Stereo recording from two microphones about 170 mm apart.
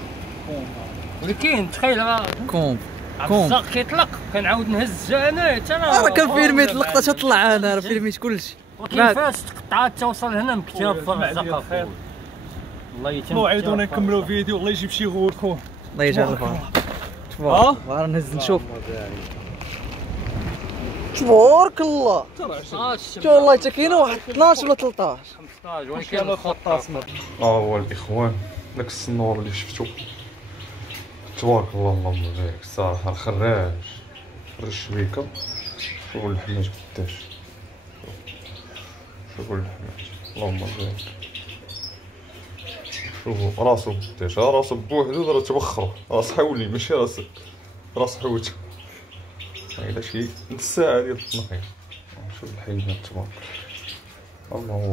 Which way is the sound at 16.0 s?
5° right (ahead or behind).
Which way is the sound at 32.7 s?
5° left (ahead or behind).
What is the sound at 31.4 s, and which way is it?
Speech, 5° right (ahead or behind).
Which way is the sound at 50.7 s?
10° right (ahead or behind).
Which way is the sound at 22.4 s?
30° left (ahead or behind).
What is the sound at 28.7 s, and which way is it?
Speech, centre (ahead or behind).